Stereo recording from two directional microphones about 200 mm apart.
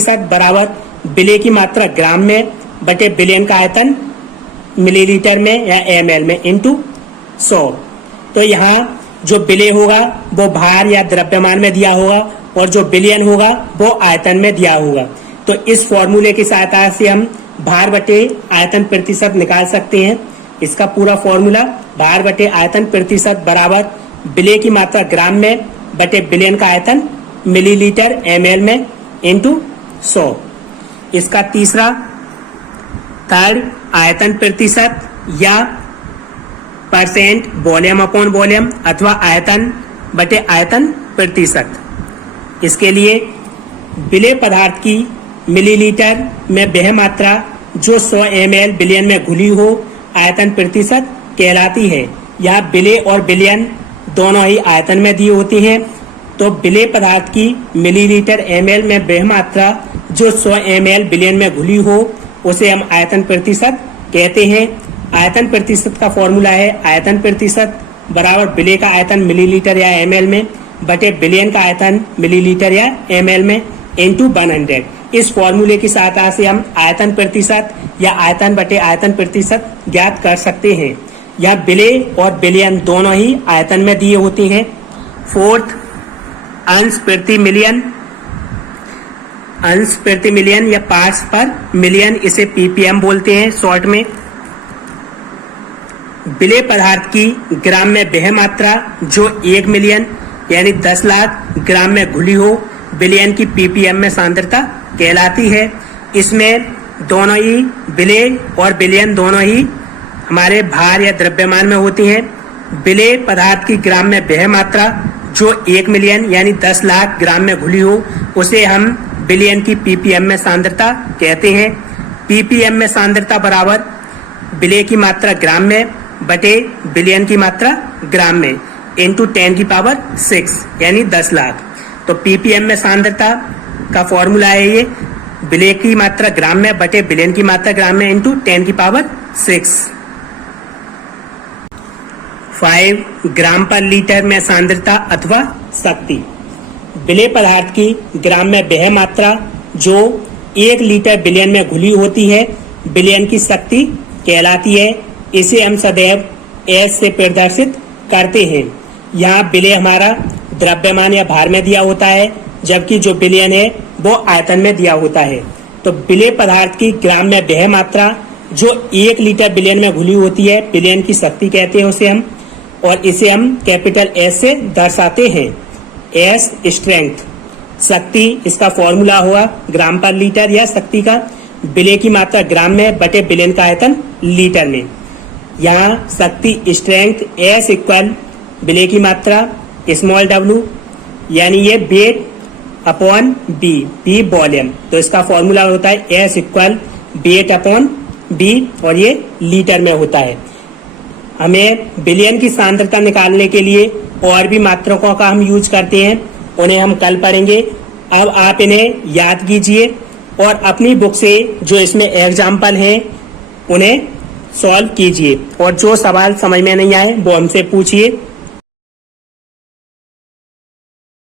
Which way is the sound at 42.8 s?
35° left (ahead or behind).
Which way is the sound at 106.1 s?
40° left (ahead or behind).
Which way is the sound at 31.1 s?
25° left (ahead or behind).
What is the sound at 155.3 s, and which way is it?
A man's voice, 35° left (ahead or behind).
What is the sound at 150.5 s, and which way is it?
Speech, 40° left (ahead or behind).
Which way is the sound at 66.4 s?
40° left (ahead or behind).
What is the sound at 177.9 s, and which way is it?
A man's voice, 25° left (ahead or behind).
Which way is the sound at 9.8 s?
35° left (ahead or behind).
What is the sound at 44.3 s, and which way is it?
Speech, 35° left (ahead or behind).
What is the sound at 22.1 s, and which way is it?
A man's voice, 40° left (ahead or behind).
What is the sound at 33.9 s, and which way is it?
A man's voice, 30° left (ahead or behind).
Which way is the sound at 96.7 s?
50° left (ahead or behind).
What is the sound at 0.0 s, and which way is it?
A man's voice, 35° left (ahead or behind).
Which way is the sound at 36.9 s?
40° left (ahead or behind).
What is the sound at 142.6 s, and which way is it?
Speech, 45° left (ahead or behind).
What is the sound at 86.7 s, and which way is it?
Speech, 35° left (ahead or behind).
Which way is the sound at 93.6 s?
25° left (ahead or behind).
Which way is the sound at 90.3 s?
50° left (ahead or behind).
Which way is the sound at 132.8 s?
45° left (ahead or behind).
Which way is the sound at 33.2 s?
20° left (ahead or behind).